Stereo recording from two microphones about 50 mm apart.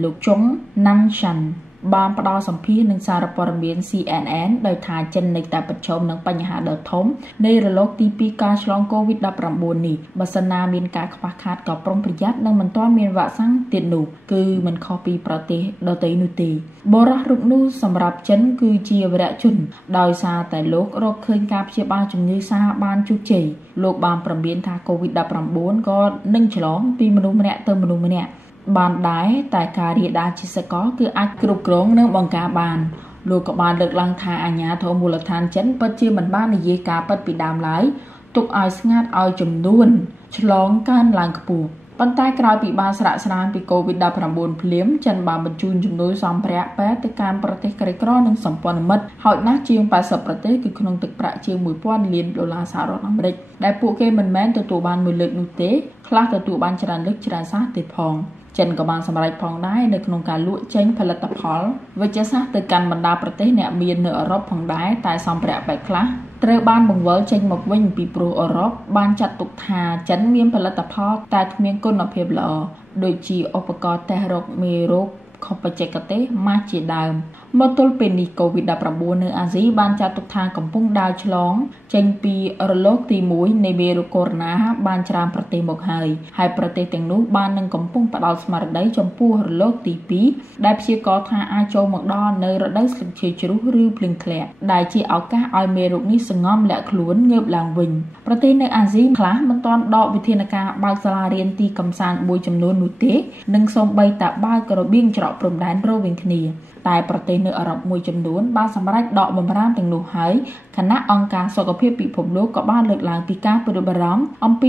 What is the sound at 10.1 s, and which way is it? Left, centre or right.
A woman's voice, right.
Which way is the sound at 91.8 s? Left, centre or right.
Right.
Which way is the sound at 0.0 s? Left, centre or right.
Right.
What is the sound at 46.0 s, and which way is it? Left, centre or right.
Speech, right.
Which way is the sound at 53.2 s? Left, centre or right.
Right.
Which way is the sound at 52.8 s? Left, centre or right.
Centre.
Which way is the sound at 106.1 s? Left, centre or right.
Right.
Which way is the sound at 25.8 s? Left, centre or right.
Right.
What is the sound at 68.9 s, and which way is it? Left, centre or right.
A woman's voice, right.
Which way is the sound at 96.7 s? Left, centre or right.
Right.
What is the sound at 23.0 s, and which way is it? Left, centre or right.
A woman's voice, right.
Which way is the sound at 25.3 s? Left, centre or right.
Centre.